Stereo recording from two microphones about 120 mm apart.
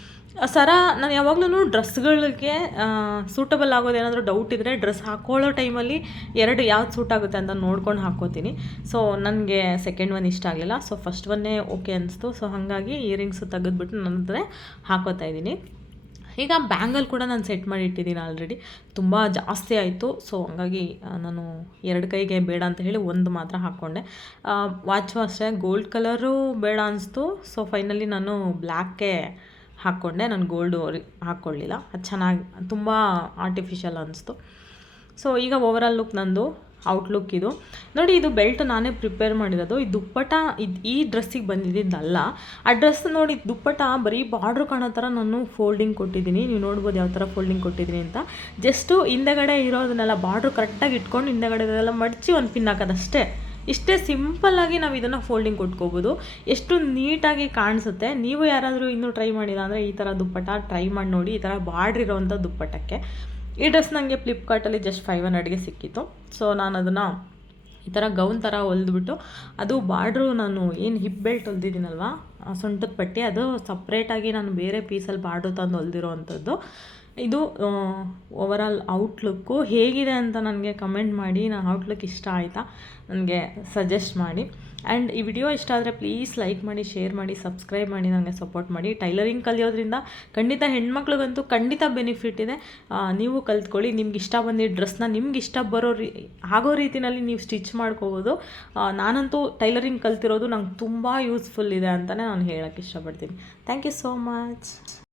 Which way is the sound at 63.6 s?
10° left (ahead or behind).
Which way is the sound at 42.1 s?
10° left (ahead or behind).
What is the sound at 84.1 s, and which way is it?
A woman's voice, 20° left (ahead or behind).